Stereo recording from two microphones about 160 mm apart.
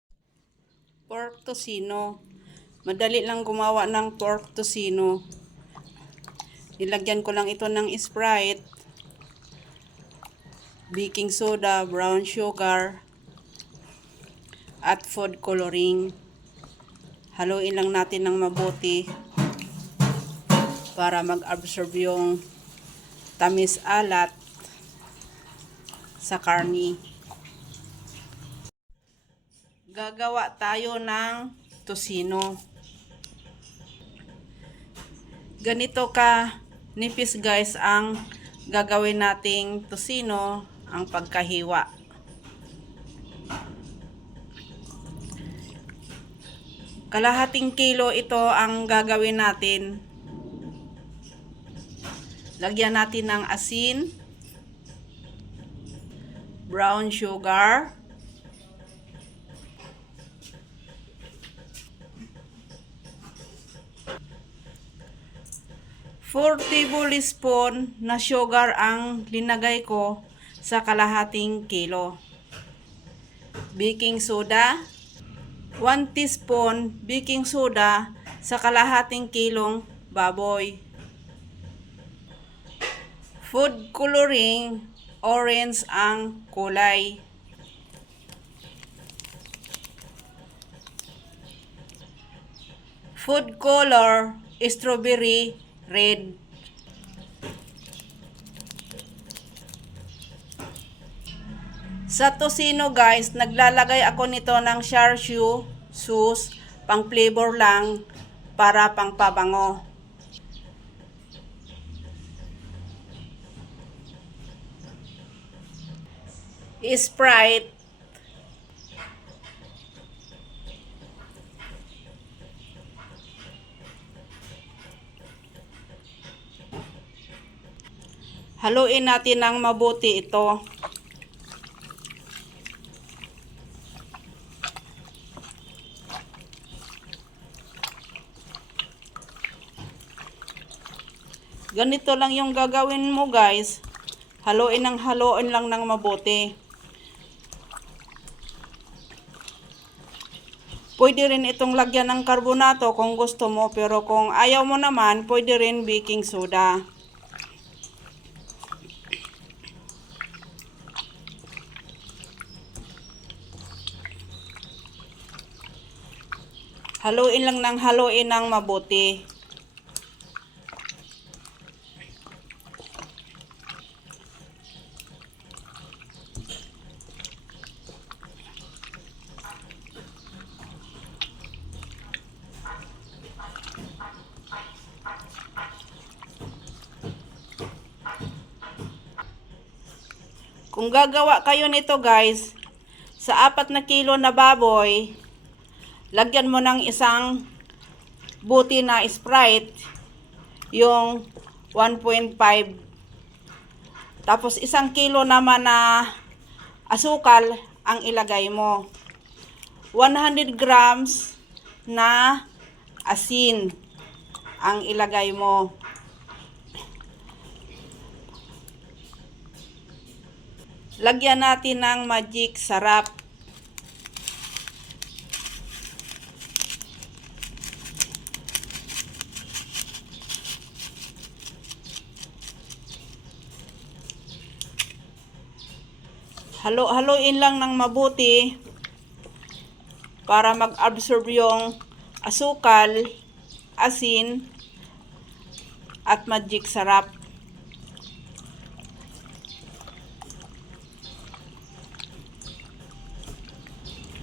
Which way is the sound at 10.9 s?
Centre (ahead or behind).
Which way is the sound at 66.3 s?
Centre (ahead or behind).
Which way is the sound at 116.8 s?
5° left (ahead or behind).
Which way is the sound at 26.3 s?
Centre (ahead or behind).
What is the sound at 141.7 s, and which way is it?
Speech, 5° left (ahead or behind).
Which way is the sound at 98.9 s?
85° left.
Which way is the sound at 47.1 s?
Centre (ahead or behind).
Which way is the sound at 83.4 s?
Centre (ahead or behind).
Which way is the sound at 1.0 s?
5° right (ahead or behind).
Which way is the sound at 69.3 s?
Centre (ahead or behind).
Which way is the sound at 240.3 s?
5° left (ahead or behind).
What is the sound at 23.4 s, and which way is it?
Speech, centre (ahead or behind).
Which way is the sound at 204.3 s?
10° left (ahead or behind).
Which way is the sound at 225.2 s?
65° left (ahead or behind).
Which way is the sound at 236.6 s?
5° left (ahead or behind).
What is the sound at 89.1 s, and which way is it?
Patter, 60° left (ahead or behind).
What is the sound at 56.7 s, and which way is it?
Speech, centre (ahead or behind).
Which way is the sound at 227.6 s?
60° left (ahead or behind).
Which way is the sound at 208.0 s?
10° left (ahead or behind).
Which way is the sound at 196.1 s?
10° left (ahead or behind).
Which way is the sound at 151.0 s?
Centre (ahead or behind).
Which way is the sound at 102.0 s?
Centre (ahead or behind).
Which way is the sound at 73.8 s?
Centre (ahead or behind).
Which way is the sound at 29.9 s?
Centre (ahead or behind).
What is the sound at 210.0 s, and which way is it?
Speech, 10° left (ahead or behind).